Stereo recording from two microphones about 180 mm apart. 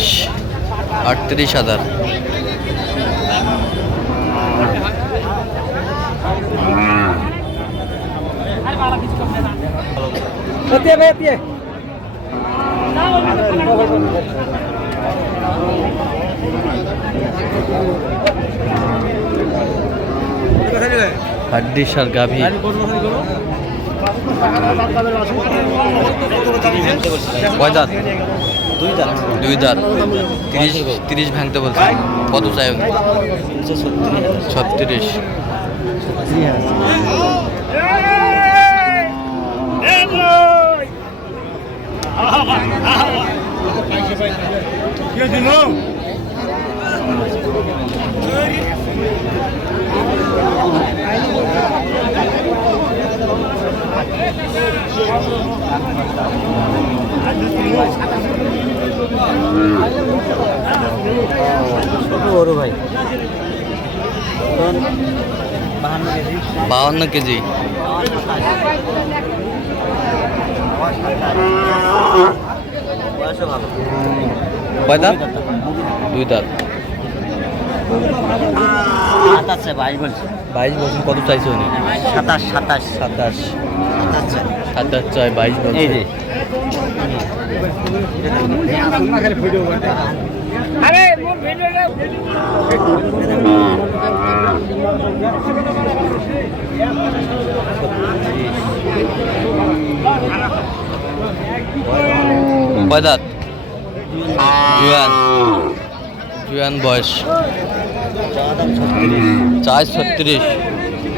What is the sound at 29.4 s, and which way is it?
A man's voice, centre (ahead or behind).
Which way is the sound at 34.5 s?
10° right (ahead or behind).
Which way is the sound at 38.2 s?
15° right (ahead or behind).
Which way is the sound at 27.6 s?
Centre (ahead or behind).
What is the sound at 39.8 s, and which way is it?
Speech, 40° right (ahead or behind).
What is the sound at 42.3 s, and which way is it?
Speech, 40° right (ahead or behind).